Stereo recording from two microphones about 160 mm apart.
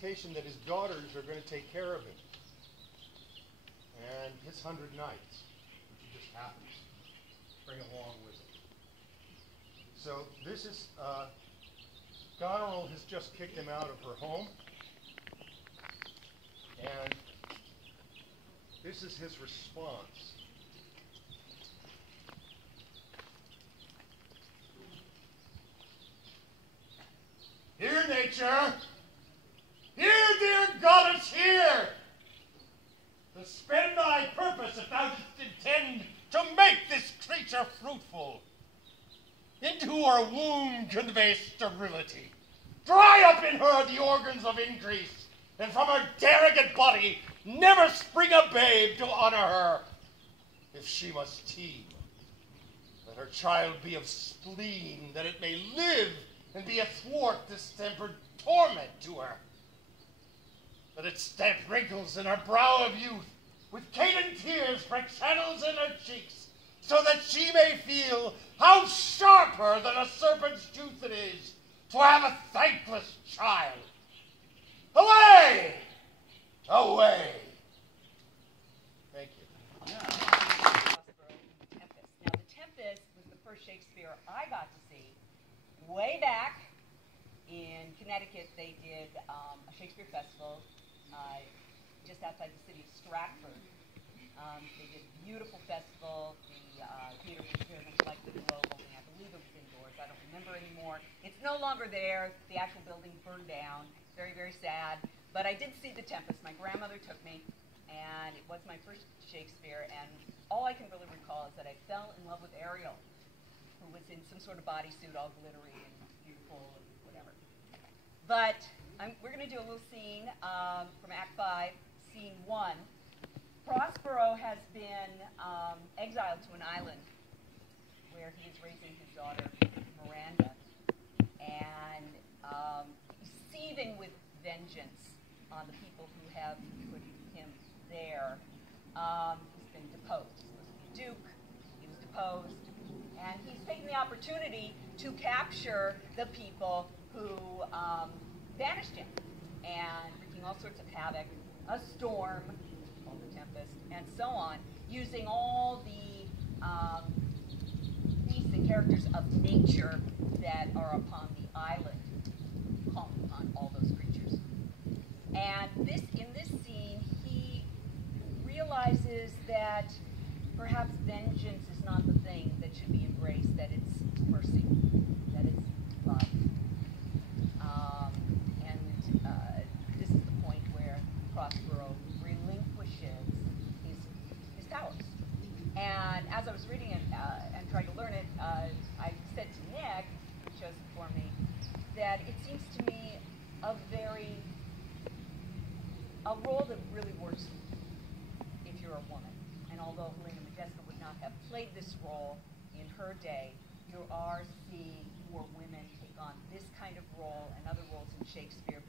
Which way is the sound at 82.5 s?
Centre (ahead or behind).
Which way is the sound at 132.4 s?
Centre (ahead or behind).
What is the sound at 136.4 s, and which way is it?
A woman's voice, 5° right (ahead or behind).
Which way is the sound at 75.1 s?
5° right (ahead or behind).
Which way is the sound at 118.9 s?
5° right (ahead or behind).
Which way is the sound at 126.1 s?
Centre (ahead or behind).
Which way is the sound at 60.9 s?
10° right (ahead or behind).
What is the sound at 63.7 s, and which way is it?
A man's voice, 10° right (ahead or behind).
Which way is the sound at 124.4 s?
15° right (ahead or behind).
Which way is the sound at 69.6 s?
5° right (ahead or behind).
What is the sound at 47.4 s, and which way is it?
A man's voice, 10° right (ahead or behind).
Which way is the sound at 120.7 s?
5° right (ahead or behind).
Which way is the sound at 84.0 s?
5° left (ahead or behind).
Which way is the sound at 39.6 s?
10° right (ahead or behind).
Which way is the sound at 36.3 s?
10° right (ahead or behind).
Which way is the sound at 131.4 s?
Centre (ahead or behind).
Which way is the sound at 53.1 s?
10° right (ahead or behind).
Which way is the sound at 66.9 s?
10° right (ahead or behind).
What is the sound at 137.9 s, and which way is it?
Speech, 5° right (ahead or behind).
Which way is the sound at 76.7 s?
10° right (ahead or behind).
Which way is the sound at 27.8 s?
10° right (ahead or behind).